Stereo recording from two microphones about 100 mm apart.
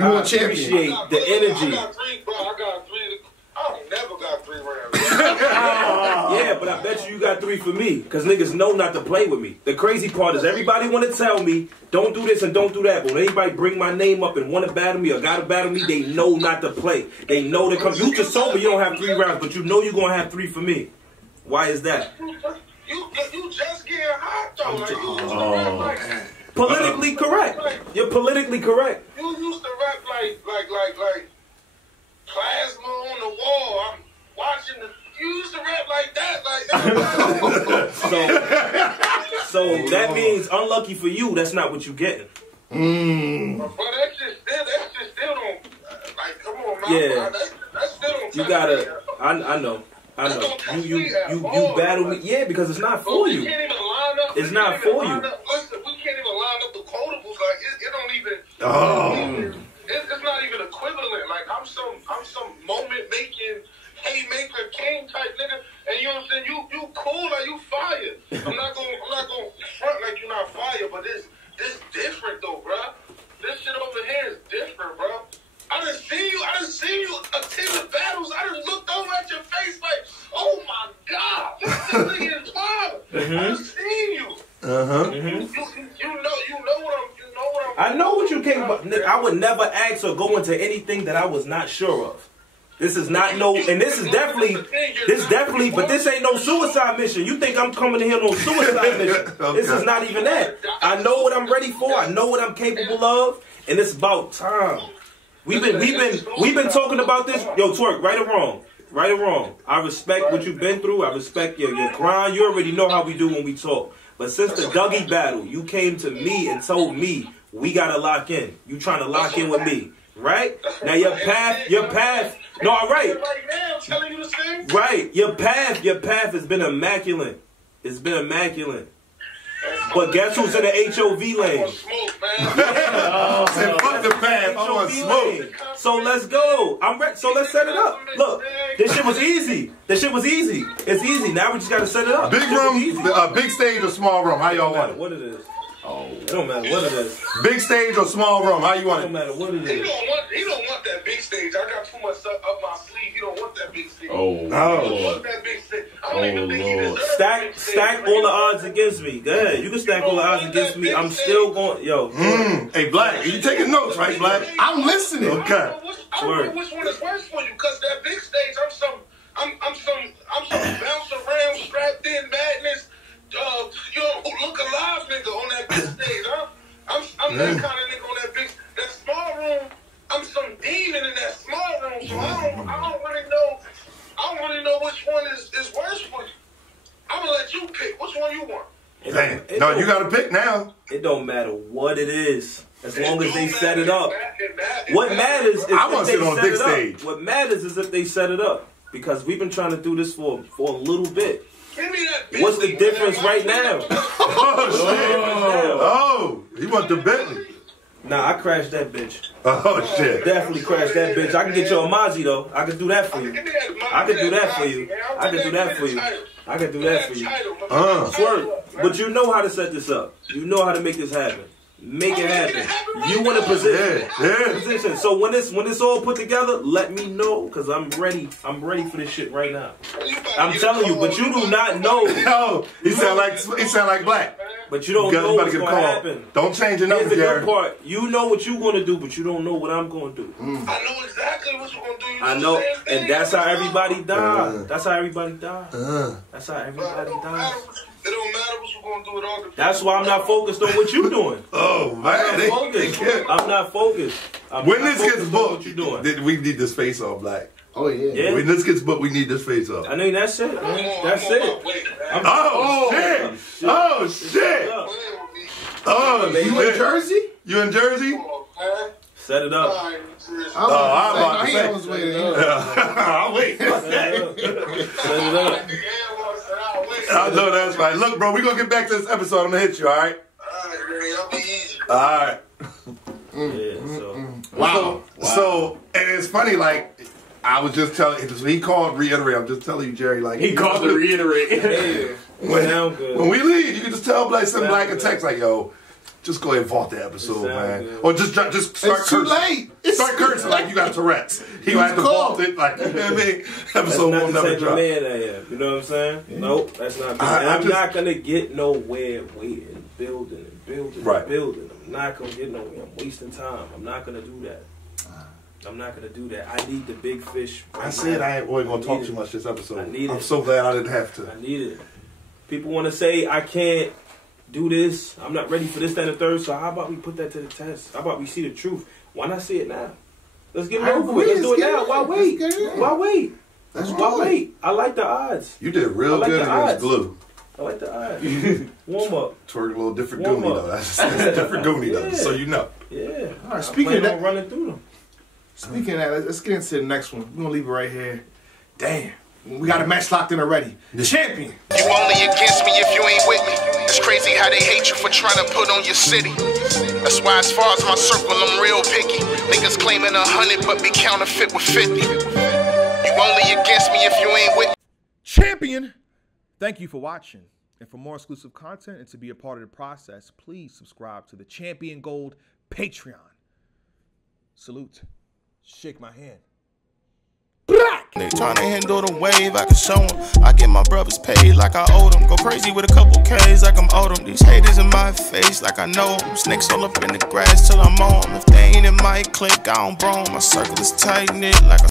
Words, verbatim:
You want champion. Appreciate the energy. I got three, bro. I got three. I never got three rounds. Yeah, but I bet you you got three for me. Because niggas know not to play with me. The crazy part is everybody want to tell me, don't do this and don't do that. But when anybody bring my name up and want to battle me or got to battle me, they know not to play. They know to come. You just told me you don't have three rounds, but you know you're going to have three for me. Why is that? You, you just getting hot, though. Like, you oh. like, politically correct. Like, you're politically correct. You used to rap like, like, like, like, plasma on the wall. I'm watching the. You used to rap like that, like that. so, so that means unlucky for you. That's not what you getting. Mm. But that shit still, that shit still don't. Like, come on, man. Yeah. That, that still don't. You gotta. I, I know. I know. You, you, you, you battle me. Yeah, because it's not for you. Can't even line up. It's not for you. Listen, we can't even line up the quotables. Like, it, it don't even. Oh. It, it, it's not even equivalent. Like, I'm some, I'm some moment making. Haymaker king type nigga, and you know what I'm saying? You you cool, like you fire. I'm not gonna I'm not gonna front like you not fire, but this this different though, bro. This shit over here is different, bro. I done seen you, I done seen you attend the battles. I done looked over at your face like, oh my god, this nigga is wild. Mm-hmm. I done seen you. Uh huh. Mm-hmm. You, you, you know you know what I'm. You know what I'm. I know what you came about. Nigga, I would never ask or go into anything that I was not sure of. This is not no, and this is definitely, this definitely, but this ain't no suicide mission. You think I'm coming to here no suicide mission. Okay. This is not even that. I know what I'm ready for. I know what I'm capable of, and it's about time. We've been, we've been, we've been talking about this. Yo, Twerk, right or wrong? Right or wrong? I respect what you've been through. I respect your, your grind. You already know how we do when we talk. But since the Dougie battle, you came to me and told me we gotta lock in. You trying to lock in with me. Right? Now your path, your path, no, all right. Right, your path, your path has been immaculate. It's been immaculate. But guess who's in the H O V lane? Yeah. Said fuck the path, I want smoke. So let's go. I'm ready. So let's set it up. Look, this shit was easy. This shit was easy. It's easy. Now we just gotta set it up. Big room, uh, big stage or small room? How y'all want it? What it is? Oh, it don't matter what it is. Big stage or small room? How you want it? It don't matter what it is. He don't want, he don't want that big stage. I got too much stuff up my sleeve. He don't want that big stage. Oh, no. He don't want that big stage. I don't oh, even think Lord. he deserves Stack, stack all the odds against me. Go ahead. You can stack all the odds against me. I'm still going. Yo. Mm. Hey, Black, you taking notes, right, Black? I'm listening. Okay. I don't know which, I don't know which one is worse for you, because that big stage, I'm some, I'm, I'm some, I'm some bounce around, strapped in madness. Uh, yo, look alive, nigga, on that big stage, huh? I'm, I'm that kind of nigga on that big, that small room. I'm some demon in that small room, so I don't, I don't really know. I don't really know which one is, is worse for you. I'm gonna let you pick. Which one you want? Damn. No, you gotta pick now. It don't matter what it is, as it long as they set it up. It matter, it what matters is I if they sit on set big it stage. Up. What matters is if they set it up, because we've been trying to do this for for a little bit. What's the difference right now? Oh, oh, he want the Bentley. Nah, I crashed that bitch. Oh, shit. Definitely crashed that bitch. I can get you a Mozzie, though. I can do that for you. I can do that for you. I can do that for you. I can do that for you. Uh. Swerve. But you know how to set this up. You know how to make this happen. Make it happen. You want a position. Yeah, yeah. Position. So when it's when it's all put together, let me know, because I'm ready. I'm ready for this shit right now. I'm telling you, but you do not know. No, he sound like he sound like Black. But you don't you know what's going to happen. Don't change your number, Here's the good part. You know what you're going to do, but you don't know what I'm going to do. Mm. I know exactly what you're going to do. You I know, and that's how everybody dies. Uh, that's how everybody dies. Uh, that's how everybody dies. It don't matter what you're going to do at all. That's why I'm not focused on what you're doing. Oh, man. I'm not focused. I'm not focused. I'm when not this focused gets booked, what you doing. We need this face off, Black. Oh, yeah. yeah. When this gets booked, we need this face off. I mean, that's it. Man. On, that's it. On, oh, oh, shit. Oh, shit. Oh, shit. You in Jersey? You in Jersey? Set it up. Oh, I'm about to say. I was waiting. I'll wait. What's that? Set it up. I know that's right. Look, bro, we're going to get back to this episode. I'm going to hit you, all right? All right, I'll be easy. All right. Yeah, so. Wow. wow. So, and it's funny, like, I was just telling, he called reiterate. I'm just telling you, Jerry, like. He called to reiterate. Yeah. When, when we leave, you can just tell Black, send Black a text like, yo, just go ahead and vault the episode, man. Good. Or just just start it's cursing. Too late. It's start cursing like you got Tourette's. He might have to vault it, like, you know what I mean? Episode won't never drop. Man I am. You know what I'm saying? Yeah. Nope, that's not me. I, I'm just, not going to get nowhere waiting, building and building right. and building. I'm not going to get nowhere. I'm wasting time. I'm not going to do that. I'm not going to do that. I need the big fish. Right I said now. I ain't really going to talk too much this episode. I need it. I'm so glad I didn't have to. I need it. People want to say I can't do this. I'm not ready for this, that, and the third. So how about we put that to the test? How about we see the truth? Why not see it now? Let's get it over with. Let's do it now. Why wait? Why wait? Why wait? I like the odds. You did real like good against Glue. I like the odds. Warm up. Twerk a little different Goonie though. That's, that's a different Goonie though. Yeah. So you know. Yeah. All right. Speaking of that, running through them. Speaking of that, let's get into the next one. We're gonna leave it right here. Damn. We got a match locked in already. The champion. You only against me if you ain't with me. It's crazy how they hate you for trying to put on your city. That's why as far as my circle, I'm real picky. Niggas claiming a hundred but be counterfeit with fifty. You only against me if you ain't with me. Champion. Thank you for watching. And for more exclusive content and to be a part of the process, please subscribe to the Champion Gold Patreon. Salute. Shake my hand. They tryna handle the wave, I can show them. I get my brothers paid like I owe them. Go crazy with a couple K's like I'm owed them. These haters in my face like I know them. Snakes all up in the grass till I'm on them. If they ain't in my clique, I don't bro them. My circle is tight knit like a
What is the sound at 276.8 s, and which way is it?
A man's voice, 10° right (ahead or behind).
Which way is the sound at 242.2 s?
15° right (ahead or behind).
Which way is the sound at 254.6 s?
5° right (ahead or behind).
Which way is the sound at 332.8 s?
15° right (ahead or behind).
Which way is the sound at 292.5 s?
15° right (ahead or behind).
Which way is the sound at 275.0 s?
10° right (ahead or behind).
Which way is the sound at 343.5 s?
Centre (ahead or behind).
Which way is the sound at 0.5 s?
15° right (ahead or behind).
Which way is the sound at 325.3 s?
15° right (ahead or behind).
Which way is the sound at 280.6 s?
10° right (ahead or behind).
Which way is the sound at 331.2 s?
Centre (ahead or behind).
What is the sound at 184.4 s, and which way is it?
Speech, 15° right (ahead or behind).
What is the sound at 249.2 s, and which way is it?
Speech, 15° right (ahead or behind).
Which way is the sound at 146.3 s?
15° right (ahead or behind).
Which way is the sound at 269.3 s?
15° right (ahead or behind).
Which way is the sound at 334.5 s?
15° right (ahead or behind).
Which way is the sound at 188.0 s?
10° right (ahead or behind).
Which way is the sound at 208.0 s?
15° right (ahead or behind).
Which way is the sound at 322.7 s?
15° right (ahead or behind).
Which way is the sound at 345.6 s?
Centre (ahead or behind).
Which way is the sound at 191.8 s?
20° right (ahead or behind).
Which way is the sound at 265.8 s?
10° right (ahead or behind).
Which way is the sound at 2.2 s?
10° right (ahead or behind).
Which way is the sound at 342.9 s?
15° right (ahead or behind).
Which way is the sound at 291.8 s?
Centre (ahead or behind).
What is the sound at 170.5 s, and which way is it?
Speech, centre (ahead or behind).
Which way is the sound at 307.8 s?
15° right (ahead or behind).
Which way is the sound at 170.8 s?
10° right (ahead or behind).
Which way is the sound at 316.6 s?
5° right (ahead or behind).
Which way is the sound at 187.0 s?
15° right (ahead or behind).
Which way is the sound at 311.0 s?
10° right (ahead or behind).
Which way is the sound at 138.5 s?
15° right (ahead or behind).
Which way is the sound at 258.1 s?
10° right (ahead or behind).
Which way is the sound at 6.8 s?
15° right (ahead or behind).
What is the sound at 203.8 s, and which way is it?
A man's voice, centre (ahead or behind).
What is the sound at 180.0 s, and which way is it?
Speech, 10° right (ahead or behind).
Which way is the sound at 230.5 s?
15° right (ahead or behind).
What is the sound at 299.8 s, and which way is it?
Speech, centre (ahead or behind).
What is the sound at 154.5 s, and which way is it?
A man's voice, 10° right (ahead or behind).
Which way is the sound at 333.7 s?
Centre (ahead or behind).